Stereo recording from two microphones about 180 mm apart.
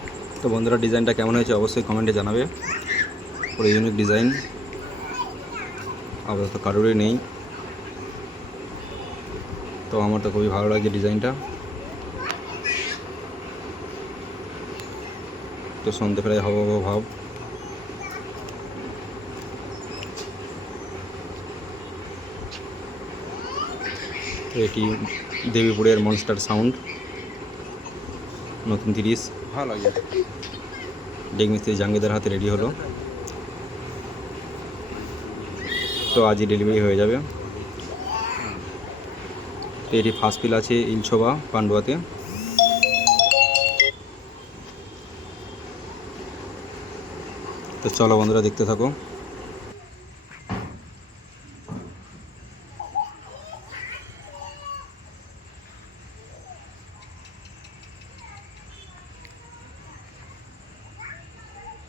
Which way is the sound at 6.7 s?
Centre (ahead or behind).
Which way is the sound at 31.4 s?
Centre (ahead or behind).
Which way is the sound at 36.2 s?
5° left (ahead or behind).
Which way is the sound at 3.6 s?
40° left (ahead or behind).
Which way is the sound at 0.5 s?
Centre (ahead or behind).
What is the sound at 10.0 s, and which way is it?
Speech, centre (ahead or behind).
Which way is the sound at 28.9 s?
Centre (ahead or behind).